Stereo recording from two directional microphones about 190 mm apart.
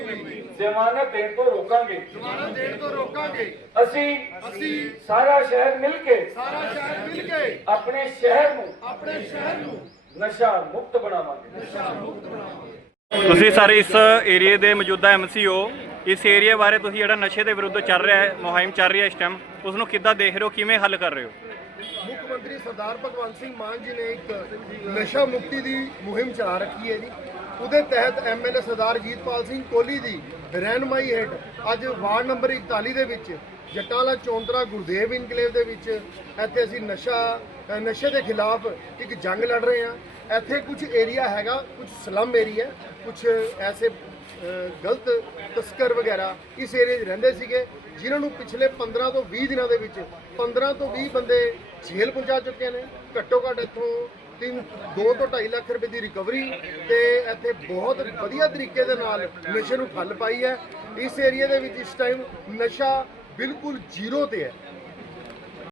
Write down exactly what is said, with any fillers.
ਜ਼ਮਾਨਤ ਦੇਣ ਤੋਂ ਰੋਕਾਂਗੇ ਜ਼ਮਾਨਤ ਦੇਣ ਤੋਂ ਰੋਕਾਂਗੇ ਅਸੀਂ ਅਸੀਂ ਸਾਰਾ ਸ਼ਹਿਰ ਮਿਲ ਕੇ ਸਾਰਾ ਸ਼ਹਿਰ ਮਿਲ ਕੇ ਆਪਣੇ ਸ਼ਹਿਰ ਨੂੰ ਆਪਣੇ ਸ਼ਹਿਰ ਨੂੰ ਨਸ਼ਾ ਮੁਕਤ ਬਣਾਵਾਂਗੇ ਨਸ਼ਾ ਮੁਕਤ ਬਣਾਵਾਂਗੇ। ਤੁਸੀਂ ਸਾਰੇ ਇਸ ਏਰੀਏ ਦੇ ਮੌਜੂਦਾ ਐਮਸੀ ਹੋ, ਇਸ ਏਰੀਆ ਬਾਰੇ ਤੁਸੀਂ ਜਿਹੜਾ ਨਸ਼ੇ ਦੇ ਵਿਰੁੱਧ ਚੱਲ ਰਿਹਾ ਹੈ ਮੁਹਿੰਮ ਚੱਲ ਰਹੀ ਹੈ ਇਸ ਟਾਈਮ, ਉਸ ਨੂੰ ਕਿੱਦਾਂ ਦੇਖ ਰਹੇ ਹੋ, ਕਿਵੇਂ ਹੱਲ ਕਰ ਰਹੇ ਹੋ? ਮੁੱਖ ਮੰਤਰੀ ਸਰਦਾਰ ਭਗਵੰਤ ਸਿੰਘ ਮਾਨ ਜੀ ਨੇ ਇੱਕ ਨਸ਼ਾ ਮੁਕਤੀ ਦੀ ਮੁਹਿੰਮ ਚਲਾ ਰੱਖੀ ਹੈ ਜੀ। ਉਹਦੇ ਤਹਿਤ ਐਮ ਐਲ ਏ ਸਰਦਾਰ ਜੀਤਪਾਲ ਸਿੰਘ ਕੋਹਲੀ ਦੀ ਰਹਿਨਮਾਈ ਹੇਠ ਅੱਜ ਵਾਰਡ ਨੰਬਰ ਇਕਤਾਲੀ ਦੇ ਵਿੱਚ ਜਟਾਲਾ ਚੌਂਤਰਾ ਗੁਰਦੇਵ ਇਨਕਲੇਵ ਦੇ ਵਿੱਚ ਇੱਥੇ ਅਸੀਂ ਨਸ਼ਾ ਨਸ਼ੇ ਦੇ ਖਿਲਾਫ ਇੱਕ ਜੰਗ ਲੜ ਰਹੇ ਹਾਂ। ਇੱਥੇ ਕੁਝ ਏਰੀਆ ਹੈਗਾ, ਕੁਝ ਸਲਮ ਏਰੀਆ, ਕੁਝ ਐਸੇ ਗਲਤ ਤਸਕਰ ਵਗੈਰਾ ਇਸ ਏਰੀਏ 'ਚ ਰਹਿੰਦੇ ਸੀਗੇ, ਜਿਨ੍ਹਾਂ ਨੂੰ ਪਿਛਲੇ ਪੰਦਰਾਂ ਤੋਂ ਵੀਹ ਦਿਨਾਂ ਦੇ ਵਿੱਚ ਪੰਦਰਾਂ ਤੋਂ ਵੀਹ ਬੰਦੇ ਜੇਲ੍ਹ ਪਹੁੰਚਾ ਚੁੱਕੇ ਨੇ। ਘੱਟੋ ਘੱਟ ਇੱਥੋਂ ਤਿੰਨ ਦੋ ਤੋਂ ਢਾਈ ਲੱਖ ਰੁਪਏ ਦੀ ਰਿਕਵਰੀ ਤੇ ਇੱਥੇ ਬਹੁਤ ਵਧੀਆ ਤਰੀਕੇ ਦੇ ਨਾਲ ਨਸ਼ੇ ਨੂੰ ਠੱਲ ਪਾਈ ਹੈ। ਇਸ ਏਰੀਏ ਦੇ ਵਿੱਚ ਇਸ ਟਾਈਮ ਨਸ਼ਾ ਬਿਲਕੁਲ ਜ਼ੀਰੋ ਤੇ ਹੈ।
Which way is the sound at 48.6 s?
20° left (ahead or behind).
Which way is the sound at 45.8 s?
15° left (ahead or behind).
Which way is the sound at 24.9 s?
15° left (ahead or behind).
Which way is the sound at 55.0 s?
20° left (ahead or behind).